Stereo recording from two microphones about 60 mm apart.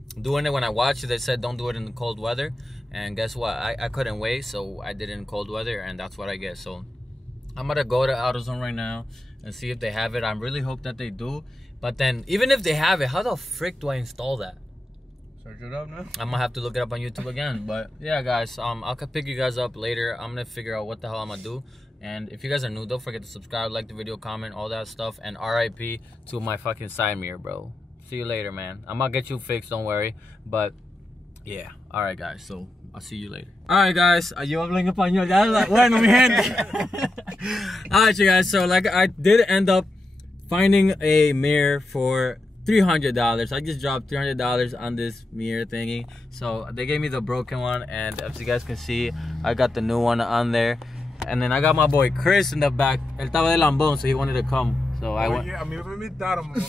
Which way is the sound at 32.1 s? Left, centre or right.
Centre.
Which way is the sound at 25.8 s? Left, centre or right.
Left.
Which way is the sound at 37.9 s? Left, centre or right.
Centre.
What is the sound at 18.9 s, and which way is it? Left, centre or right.
Speech, centre.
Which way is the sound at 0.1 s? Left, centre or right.
Centre.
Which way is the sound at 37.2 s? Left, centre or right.
Centre.